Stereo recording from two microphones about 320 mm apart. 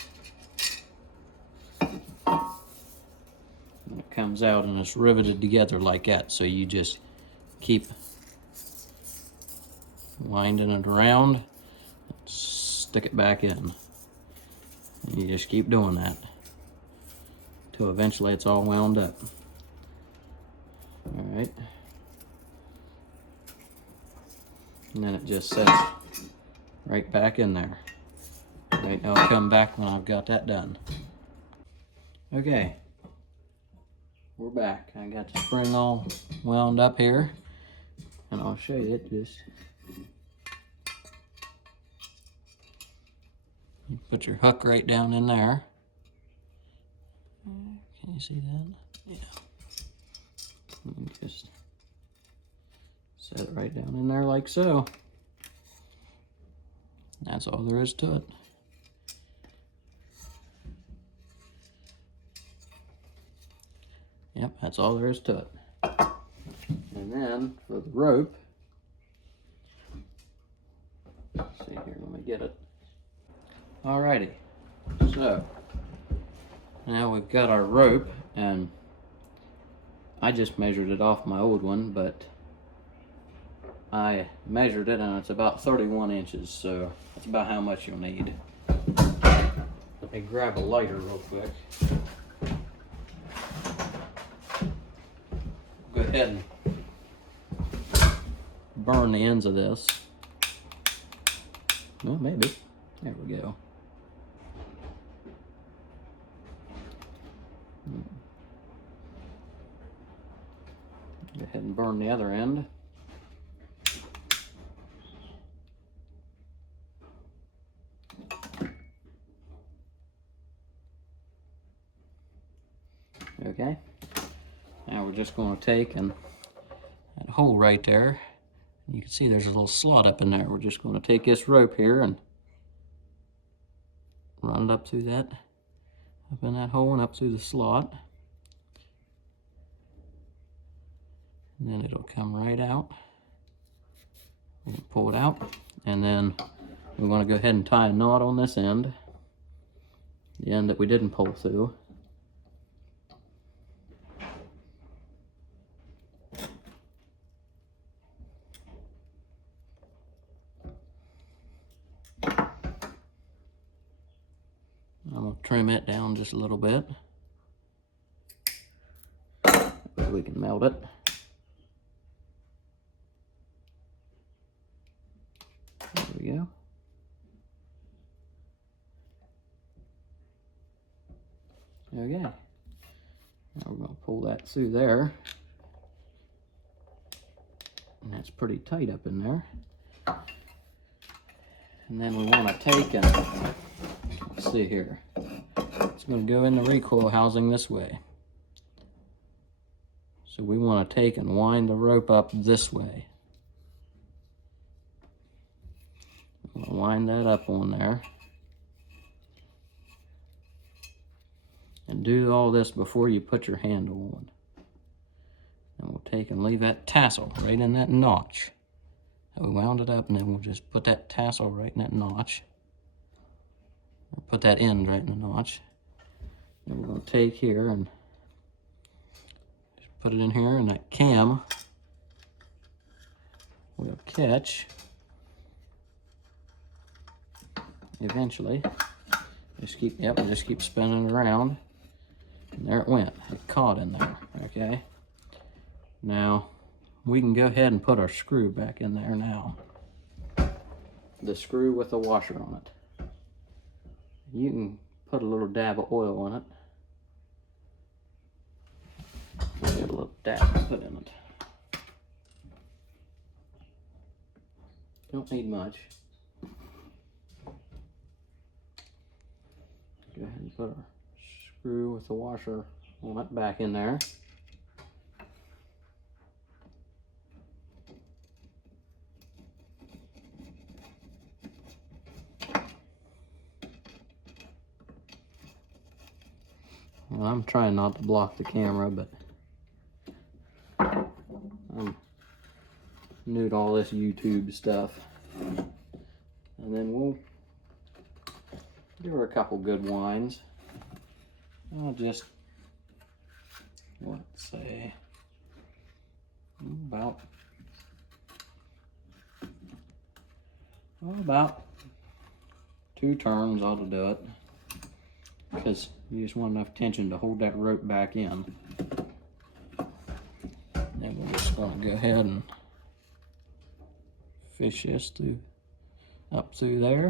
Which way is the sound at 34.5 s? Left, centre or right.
Centre.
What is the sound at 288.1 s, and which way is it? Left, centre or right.
Speech, centre.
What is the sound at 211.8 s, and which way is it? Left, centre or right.
Speech, centre.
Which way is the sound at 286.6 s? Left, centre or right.
Centre.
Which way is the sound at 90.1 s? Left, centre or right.
Centre.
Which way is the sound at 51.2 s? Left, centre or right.
Centre.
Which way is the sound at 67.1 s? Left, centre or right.
Centre.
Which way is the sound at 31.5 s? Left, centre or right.
Centre.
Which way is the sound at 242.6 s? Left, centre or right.
Centre.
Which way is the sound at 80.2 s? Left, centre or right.
Centre.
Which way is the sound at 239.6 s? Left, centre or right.
Centre.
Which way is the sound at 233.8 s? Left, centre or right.
Centre.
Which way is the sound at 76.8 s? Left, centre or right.
Centre.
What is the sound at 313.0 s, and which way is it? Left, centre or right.
Speech, centre.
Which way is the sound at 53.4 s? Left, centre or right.
Centre.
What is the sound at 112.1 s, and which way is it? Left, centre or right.
Speech, centre.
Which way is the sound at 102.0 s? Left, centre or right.
Centre.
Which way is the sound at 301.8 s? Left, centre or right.
Centre.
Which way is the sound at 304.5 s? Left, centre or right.
Centre.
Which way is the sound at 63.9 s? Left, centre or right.
Centre.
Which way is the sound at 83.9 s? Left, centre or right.
Centre.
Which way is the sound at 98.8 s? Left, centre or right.
Centre.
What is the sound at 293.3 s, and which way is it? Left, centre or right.
Speech, centre.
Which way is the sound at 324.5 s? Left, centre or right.
Centre.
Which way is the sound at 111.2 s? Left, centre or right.
Centre.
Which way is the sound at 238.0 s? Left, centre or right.
Centre.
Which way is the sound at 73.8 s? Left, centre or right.
Centre.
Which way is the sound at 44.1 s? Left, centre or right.
Centre.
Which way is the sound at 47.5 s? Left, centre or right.
Centre.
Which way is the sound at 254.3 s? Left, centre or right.
Centre.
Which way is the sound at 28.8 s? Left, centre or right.
Centre.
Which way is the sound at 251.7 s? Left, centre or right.
Centre.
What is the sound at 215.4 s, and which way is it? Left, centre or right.
Speech, centre.